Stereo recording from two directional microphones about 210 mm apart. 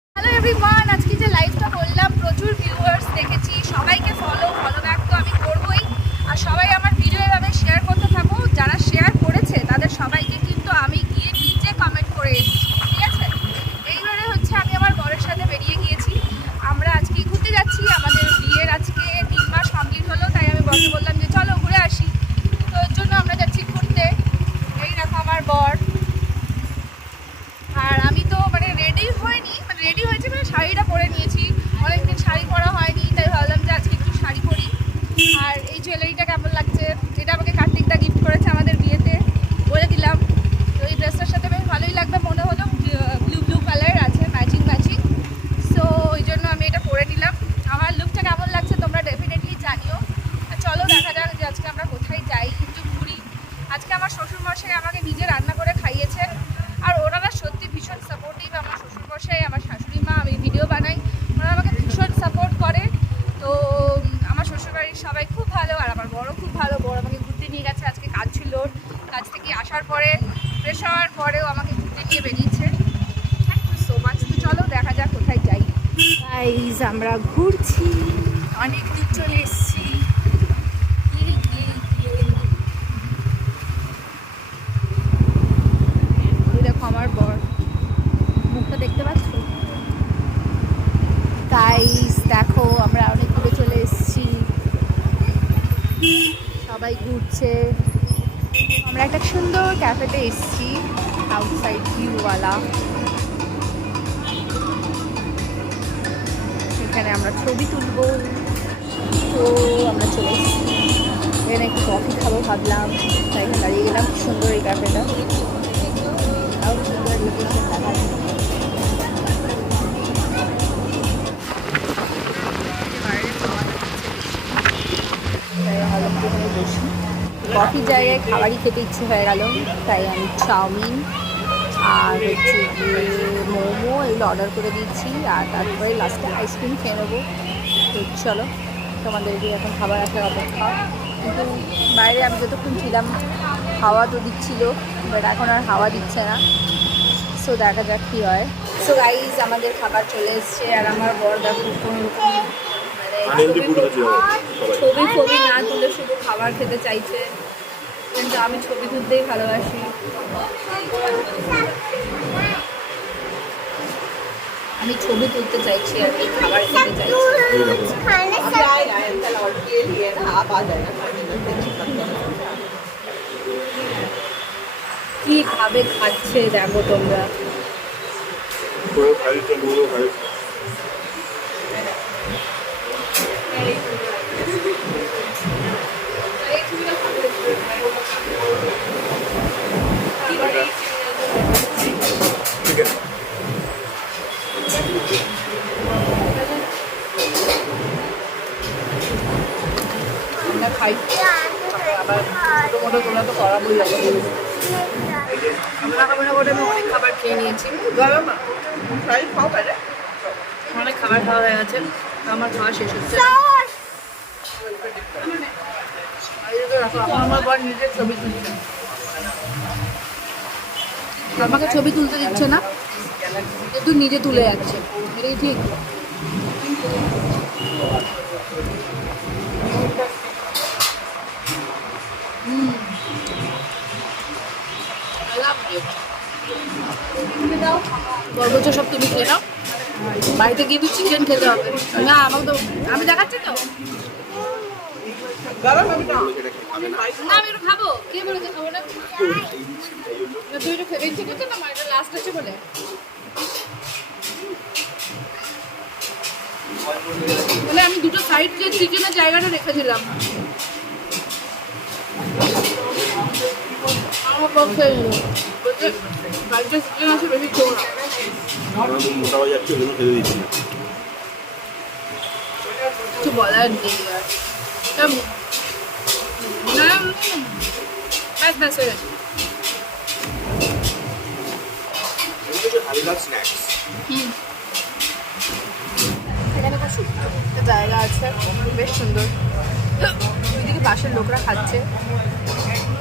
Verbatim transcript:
Hello everyone, আজকে যে লাইভটা করলাম প্রচুর ভিউয়ার্স দেখেছি, সবাইকে ফলো ফলো ব্যাক তো আমি করবই। আর সবাই আমার ভিডিও এভাবে শেয়ার করতে থাকো। যারা শেয়ার করেছে তাদের সবাইকে কিন্তু আমি গিয়ে নিচে কমেন্ট করে এসেছি, ঠিক আছে? এইবারে হচ্ছে আমি আমার বরের সাথে বেরিয়ে গিয়েছি, আমরা আজকে ঘুরতে যাচ্ছি। আমাদের বিয়ের আজকে তিন মাস কমপ্লিট হলো, তাই আমি বরকে বললাম যে চলো ঘুরে আসি। তো ওর জন্য আমরা যাচ্ছি ঘুরতে। এই দেখো আমার বর, আর আমি তো মানে রেডি হয়নি, মানে রেডি হয়েছে মানে শাড়িটা পরে নিয়েছি, অনেকদিন শাড়ি পরা হয়নি, তাই ভাবলাম যে আজকে একটু শাড়ি পরি। আর এই জুয়েলারিটা কেমন লাগছে, যেটা আমাকে কার্তিকদা গিফট করেছে আমাদের বিয়েতে, বলে দিলাম। তো এই ড্রেসটার সাথে বেশ ভালোই লাগবে মনে হলো, ব্লু ব্লু কালার আছে, ম্যাচিং ম্যাচিং। সো ওই জন্য আমি এটা পরে নিলাম। আমার লুকটা কেমন লাগছে তোমরা ডেফিনেটলি জানিও। আর চলো দেখা যাক যে আজকে আমরা কোথায় যাই, একটু ঘুরি। আজকে আমার শ্বশুরমশাই আমাকে নিজে রান্না করে খাইয়েছেন, আর ওনারা সত্যি ভীষণ সাপোর্টিভ। আমার শ্বশুরমশাই, আমার শাশুড়ি মা, আমি ভিডিও বানাই, ওনারা আমাকে ভীষণ সাপোর্ট করে। তো আমার শ্বশুরবাড়ির সবাই খুব ভালো, আর আমার বড় খুব ভালো। বড় আমাকে ঘুরতে নিয়ে গেছে, আজকে কাজ ছিল, কাজ থেকে আসার পরে ফ্রেশ হওয়ার পরেও আমাকে ঘুরতে নিয়ে বেরিয়েছে। Thank you so much. তো চলো দেখা যাক কোথায় যাই। গাইস আমরা ঘুরছি, অনেক দূর চলে এসেছি। দেখো আমার বর, মুখটা দেখতে পাচ্ছ? গাইস দেখো আমরা অনেক দূরে চলে এসেছি, সবাই ঘুরছে। আমরা একটা সুন্দর ক্যাফেতে এসেছি, আউটসাইড ভিউওয়ালা। এখানে আমরা ছবি তুলবো, তো আমরা চলে এসেছি। এখানে একটু কফি খাবো ভাবলাম, তাই এখানে দাঁড়িয়ে গেলাম। সুন্দর এই ক্যাফেটা, সুন্দর লোকেশন দেখা যায়। কফির জায়গায় খাবারই খেতে ইচ্ছে হয়ে গেল, তাই আমি চাউমিন আর হচ্ছে গিয়ে মোমো এগুলো অর্ডার করে দিচ্ছি, আর তারপরে লাস্টে আইসক্রিম খেয়ে নেবো। তো চলো তোমাদেরকে এখন খাবার আসার অপেক্ষা। কিন্তু বাইরে আমি যতক্ষণ ছিলাম হাওয়া তো দিচ্ছিল, বাট এখন আর হাওয়া দিচ্ছে না। সো দেখা যাক কী হয়। সো গাইজ আমাদের খাবার চলে এসছে, আর আমার বর দেখো কোনো রকম ছবি ছবি না তুলে শুধু খাবার খেতে চাইছে, কিন্তু আমি ছবি তুলতেই ভালোবাসি। আমি ছবি তুলতে চাইছি আর কি খাবার খেতে চাইছি। কিভাবে খাচ্ছে দেখো তোমরা। খাই আবার ছোটো মোটো তোমরা তো করাবোই লাগে। আমরা খাবার করে আমি অনেক খাবার খেয়ে নিয়েছি, অনেক খাবার খাওয়া হয়ে গেছে, আমার খাওয়া শেষ হচ্ছে। আমার বর নিজের ছবি তুলছে, আমাকে ছবি তুলতে দিচ্ছে না, কিন্তু নিজে তুলে যাচ্ছে, এটাই ঠিক। হুম বরবচ্চ সব তুমি খেয়ে নাও, বাড়িতে গিয়ে চিকেন খেতে হবে না। আমাকে তো আমি দেখাচ্ছি তো, না আমি একটু খাবো। কে বলেছে খাবো না? তুই একটু খেতে ইচ্ছে করছো না, মা এটা লাস্ট আছে বলে। বলে আমি দুটো সাইড যে চিকেনের জায়গাটা রেখেছিলাম, আমার পক্ষে বলছে বাড়িতে চিকেন আছে, বেশি খেও না। কিছু বলার নেই আর, ব্যাস ব্যাস হয়ে গেছে। এখানে খুব সুন্দর একটা জায়গা আছে, বেশ সুন্দর। ওইদিকে পাশের লোকরা খাচ্ছে।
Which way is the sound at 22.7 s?
15° left (ahead or behind).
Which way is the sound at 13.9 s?
15° left (ahead or behind).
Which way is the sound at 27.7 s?
10° left (ahead or behind).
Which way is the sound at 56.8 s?
15° left (ahead or behind).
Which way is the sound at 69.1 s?
15° left (ahead or behind).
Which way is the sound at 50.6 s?
15° left (ahead or behind).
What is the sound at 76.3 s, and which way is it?
A woman's voice, 10° right (ahead or behind).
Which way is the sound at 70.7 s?
15° left (ahead or behind).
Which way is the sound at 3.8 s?
15° left (ahead or behind).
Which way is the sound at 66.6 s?
10° left (ahead or behind).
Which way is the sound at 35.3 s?
15° left (ahead or behind).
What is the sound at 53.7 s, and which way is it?
Vehicle, 15° left (ahead or behind).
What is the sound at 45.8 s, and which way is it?
Vehicle, 15° left (ahead or behind).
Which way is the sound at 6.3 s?
15° left (ahead or behind).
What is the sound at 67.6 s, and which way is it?
Clip-clop, 10° left (ahead or behind).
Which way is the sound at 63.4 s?
20° left (ahead or behind).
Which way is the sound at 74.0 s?
15° left (ahead or behind).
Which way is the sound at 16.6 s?
15° left (ahead or behind).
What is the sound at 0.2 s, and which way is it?
Vehicle, 15° left (ahead or behind).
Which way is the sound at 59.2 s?
15° left (ahead or behind).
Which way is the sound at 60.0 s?
15° left (ahead or behind).